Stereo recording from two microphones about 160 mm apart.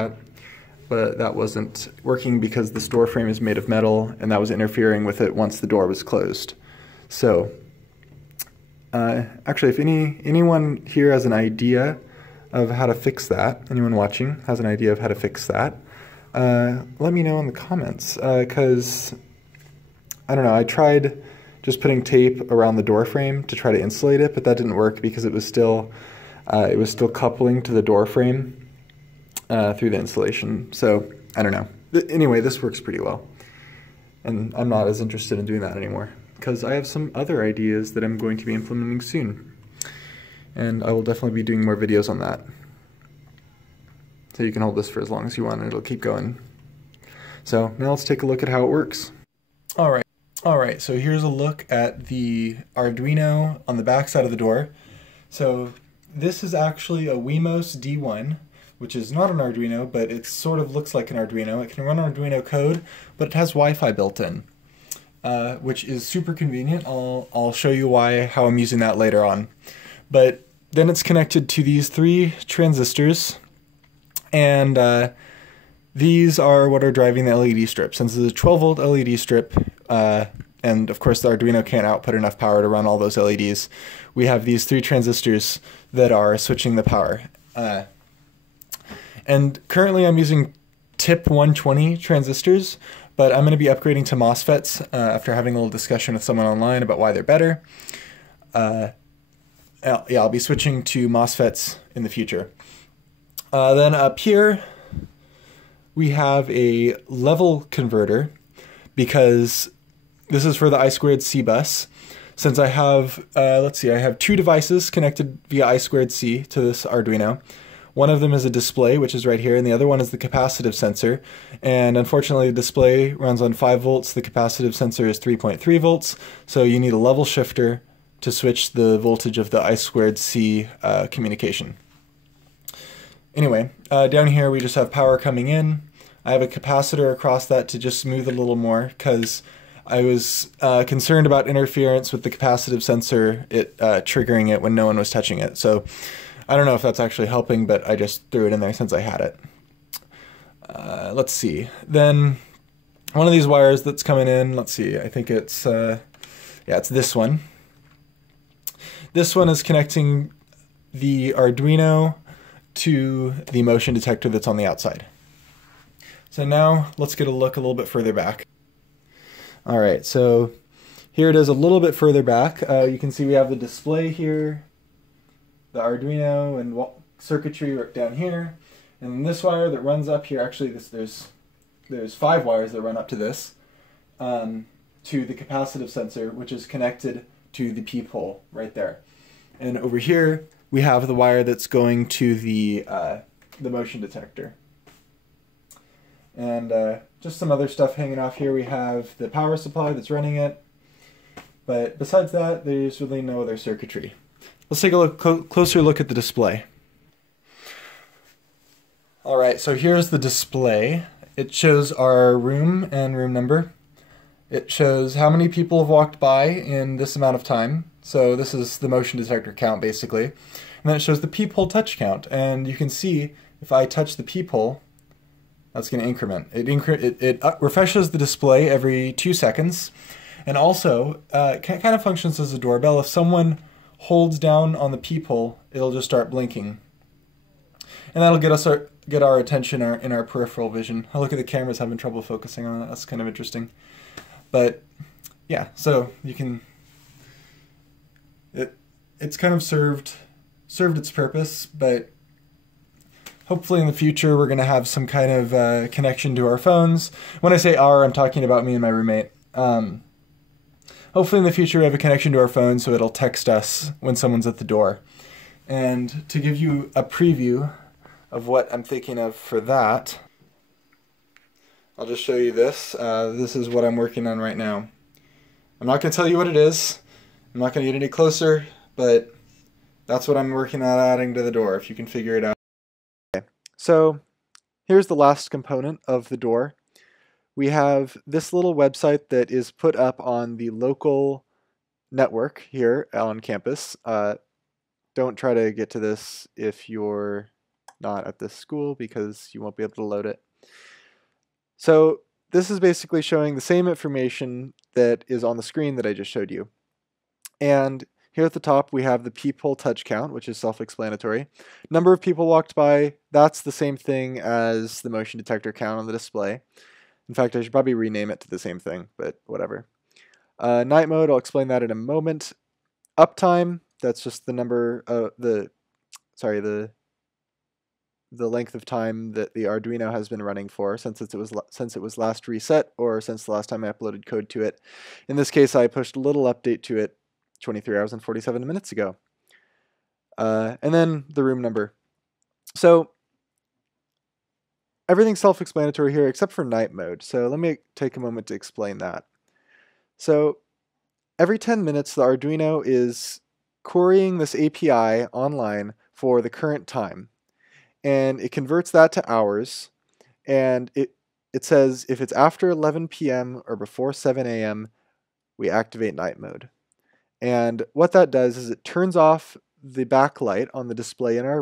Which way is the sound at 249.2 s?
55° left (ahead or behind).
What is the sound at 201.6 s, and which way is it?
Speech, 30° left (ahead or behind).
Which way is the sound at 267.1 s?
35° left (ahead or behind).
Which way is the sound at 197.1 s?
30° left (ahead or behind).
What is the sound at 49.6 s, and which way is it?
Speech, 55° left (ahead or behind).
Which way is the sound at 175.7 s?
25° left (ahead or behind).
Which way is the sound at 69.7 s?
55° left (ahead or behind).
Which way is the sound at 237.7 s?
35° left (ahead or behind).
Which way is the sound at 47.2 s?
25° left (ahead or behind).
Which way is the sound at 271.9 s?
10° left (ahead or behind).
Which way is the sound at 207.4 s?
5° left (ahead or behind).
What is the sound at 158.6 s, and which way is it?
Speech, 40° left (ahead or behind).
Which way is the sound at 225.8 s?
25° left (ahead or behind).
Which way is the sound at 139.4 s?
50° left (ahead or behind).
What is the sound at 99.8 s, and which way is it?
Speech, 55° left (ahead or behind).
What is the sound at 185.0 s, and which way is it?
Speech, 30° left (ahead or behind).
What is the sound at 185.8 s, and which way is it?
Speech, 30° left (ahead or behind).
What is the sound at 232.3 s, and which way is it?
Speech, 40° left (ahead or behind).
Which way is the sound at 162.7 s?
60° left (ahead or behind).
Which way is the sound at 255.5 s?
55° left (ahead or behind).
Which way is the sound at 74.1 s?
50° left (ahead or behind).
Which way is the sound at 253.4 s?
45° left (ahead or behind).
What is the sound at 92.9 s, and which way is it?
Speech, 50° left (ahead or behind).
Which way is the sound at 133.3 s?
45° left (ahead or behind).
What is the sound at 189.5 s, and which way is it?
Speech, 45° left (ahead or behind).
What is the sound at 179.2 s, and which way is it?
Speech, 40° left (ahead or behind).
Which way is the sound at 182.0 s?
35° left (ahead or behind).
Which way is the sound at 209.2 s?
40° left (ahead or behind).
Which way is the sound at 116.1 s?
40° left (ahead or behind).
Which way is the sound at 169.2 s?
20° left (ahead or behind).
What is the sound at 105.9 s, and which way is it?
Speech, 35° left (ahead or behind).